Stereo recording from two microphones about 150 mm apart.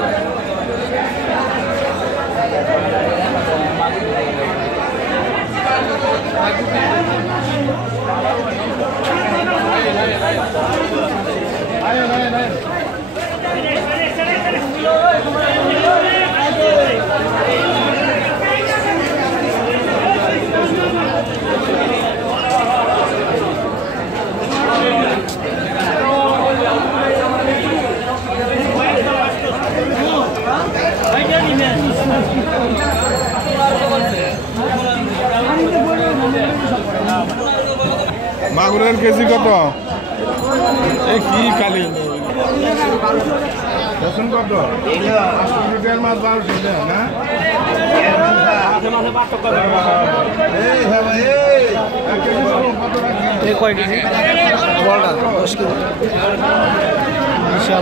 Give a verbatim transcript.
মাগুরের KG কত? এ কি কালি রসুন কত? মাছ বারোশো না কয় কেজি? দশ কেজি।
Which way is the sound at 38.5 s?
60° left (ahead or behind).